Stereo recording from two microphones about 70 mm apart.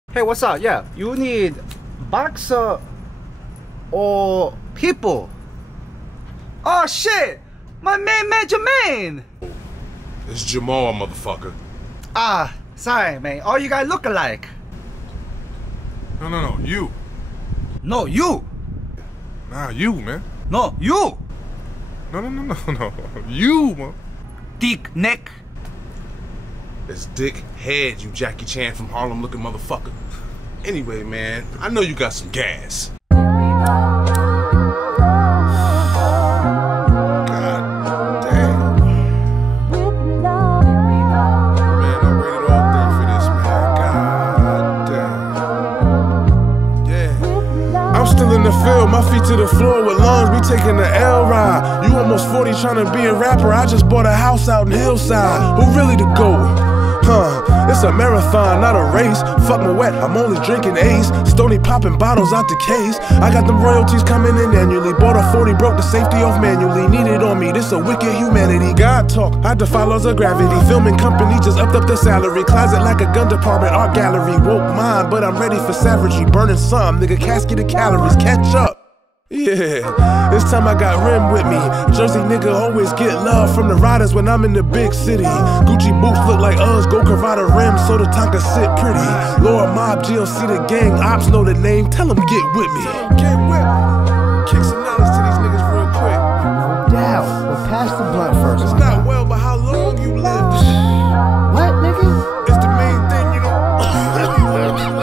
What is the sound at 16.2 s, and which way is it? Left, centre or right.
Speech, left.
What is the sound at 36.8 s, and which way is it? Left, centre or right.
Music, right.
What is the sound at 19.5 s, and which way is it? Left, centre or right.
Speech, centre.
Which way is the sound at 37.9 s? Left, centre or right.
Right.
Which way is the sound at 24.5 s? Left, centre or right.
Centre.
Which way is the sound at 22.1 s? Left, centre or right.
Centre.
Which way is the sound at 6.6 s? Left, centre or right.
Centre.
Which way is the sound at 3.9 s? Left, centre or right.
Centre.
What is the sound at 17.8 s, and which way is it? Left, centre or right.
Speech, centre.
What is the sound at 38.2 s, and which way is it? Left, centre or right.
Music, centre.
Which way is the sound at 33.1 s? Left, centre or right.
Centre.